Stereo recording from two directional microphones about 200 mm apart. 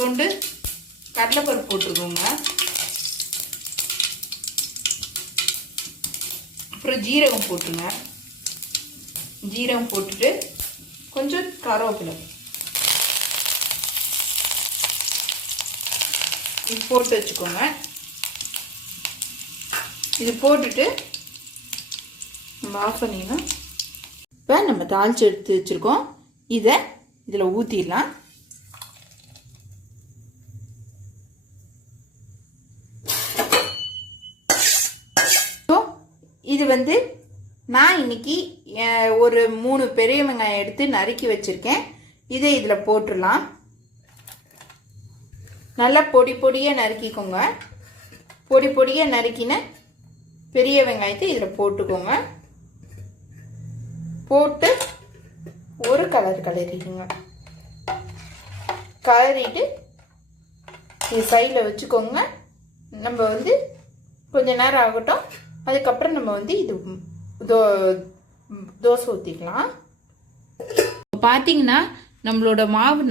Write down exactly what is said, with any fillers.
கொண்டு கடலைப்பருப்பு போட்டுக்கோங்க. அப்புறம் ஜீரகம் போட்டுங்க. ஜீரகம் போட்டுட்டு கொஞ்சம் கருவேப்பிலை இது போட்டு வச்சுக்கோங்க. இது போட்டுட்டு நம்ம ஆஃப் பண்ணிங்கன்னா இப்போ நம்ம தாளித்து எடுத்து வச்சுருக்கோம். இதை இதில் ஊற்றிடலாம். இது வந்து நான் இன்னைக்கு ஒரு மூணு பெரிய வெங்காயம் எடுத்து நறுக்கி வச்சுருக்கேன். இதை இதில் போட்டுடலாம். நல்லா பொடி பொடியாக நறுக்கிக்கோங்க. பொடி பொடியாக நறுக்கின பெரிய வெங்காயத்தை இதில் போட்டுக்கோங்க. போட்டு ஒரு கலர் கலரிடுங்க. கலரிட்டு இது சைடில் வச்சுக்கோங்க. நம்ம வந்து கொஞ்ச நேரம் ஆகட்டும். அதுக்கப்புறம் நம்ம வந்து இது தோ தோசை ஊற்றிக்கலாம். பார்த்தீங்கன்னா நம்மளோட மாவு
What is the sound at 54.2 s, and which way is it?
Speech, 20° left (ahead or behind).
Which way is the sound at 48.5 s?
25° left (ahead or behind).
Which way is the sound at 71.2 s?
15° right (ahead or behind).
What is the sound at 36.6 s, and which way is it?
A woman's voice, 25° left (ahead or behind).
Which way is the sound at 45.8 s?
20° left (ahead or behind).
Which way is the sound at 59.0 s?
20° left (ahead or behind).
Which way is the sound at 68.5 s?
25° left (ahead or behind).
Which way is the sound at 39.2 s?
20° left (ahead or behind).